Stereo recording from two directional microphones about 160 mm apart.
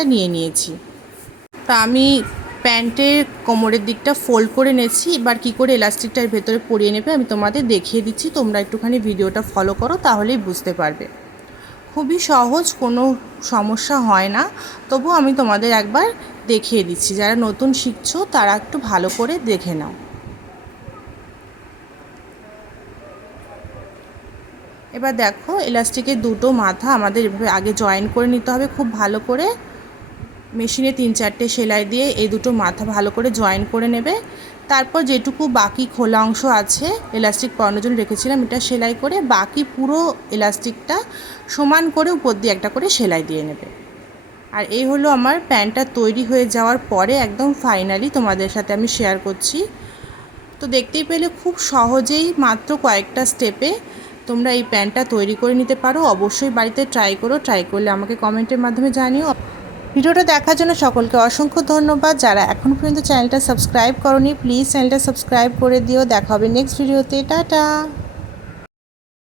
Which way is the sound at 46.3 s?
25° right (ahead or behind).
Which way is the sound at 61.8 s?
25° right (ahead or behind).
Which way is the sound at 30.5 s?
20° right (ahead or behind).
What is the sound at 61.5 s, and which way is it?
Speech, centre (ahead or behind).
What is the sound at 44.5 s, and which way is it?
A woman's voice, 25° right (ahead or behind).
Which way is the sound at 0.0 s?
30° right (ahead or behind).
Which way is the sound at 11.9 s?
20° right (ahead or behind).